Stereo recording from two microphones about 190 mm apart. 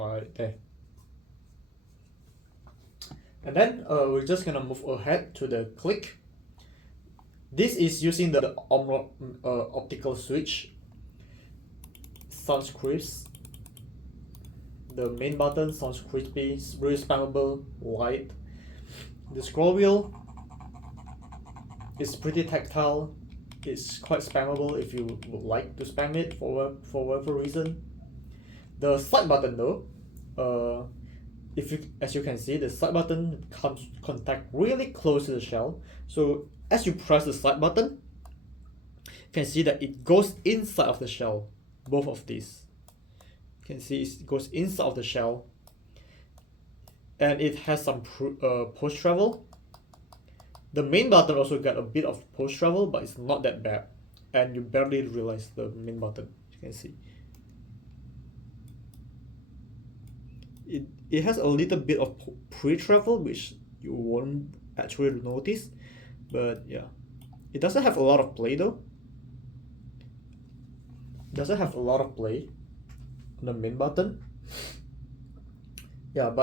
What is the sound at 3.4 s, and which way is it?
Speech, 30° left (ahead or behind).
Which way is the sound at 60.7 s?
45° left (ahead or behind).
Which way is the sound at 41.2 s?
35° left (ahead or behind).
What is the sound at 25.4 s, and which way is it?
Speech, 30° left (ahead or behind).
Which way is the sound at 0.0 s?
35° left (ahead or behind).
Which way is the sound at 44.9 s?
40° left (ahead or behind).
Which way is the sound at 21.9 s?
30° left (ahead or behind).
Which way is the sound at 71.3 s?
40° left (ahead or behind).